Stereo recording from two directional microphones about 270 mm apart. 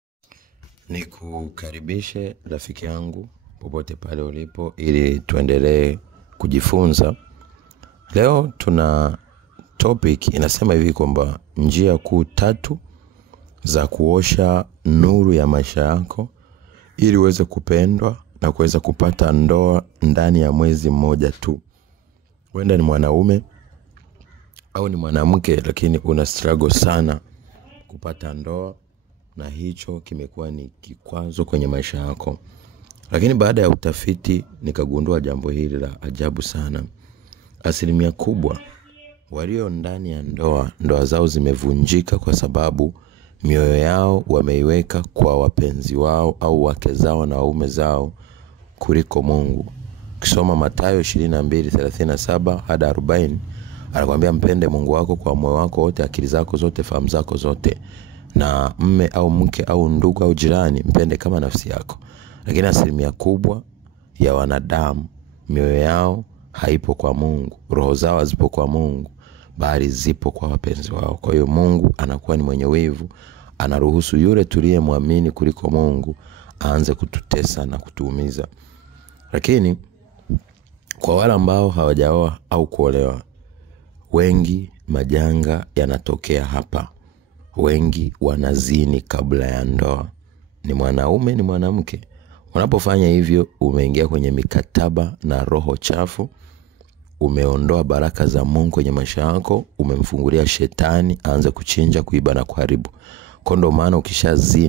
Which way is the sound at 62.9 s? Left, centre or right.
Right.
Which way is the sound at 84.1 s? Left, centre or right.
Right.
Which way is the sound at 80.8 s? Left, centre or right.
Right.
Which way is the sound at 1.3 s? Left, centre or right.
Right.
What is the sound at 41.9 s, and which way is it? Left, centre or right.
Speech, right.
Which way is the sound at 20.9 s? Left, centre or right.
Right.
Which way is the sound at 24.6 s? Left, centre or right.
Right.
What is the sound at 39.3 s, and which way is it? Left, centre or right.
Speech, right.